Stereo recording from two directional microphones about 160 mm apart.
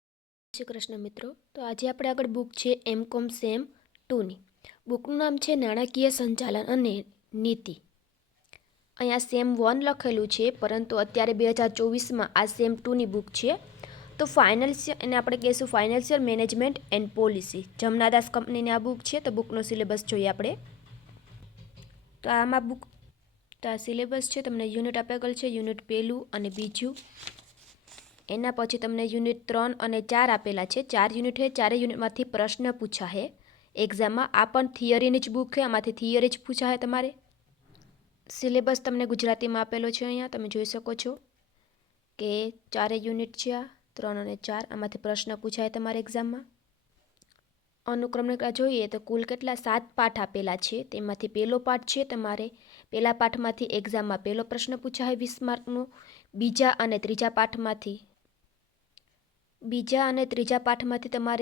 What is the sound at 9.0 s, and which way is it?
A woman's voice, 25° left (ahead or behind).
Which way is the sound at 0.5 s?
35° left (ahead or behind).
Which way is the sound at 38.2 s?
25° left (ahead or behind).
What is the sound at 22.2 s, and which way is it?
A woman's voice, 30° left (ahead or behind).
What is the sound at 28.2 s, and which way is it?
Speech, 20° left (ahead or behind).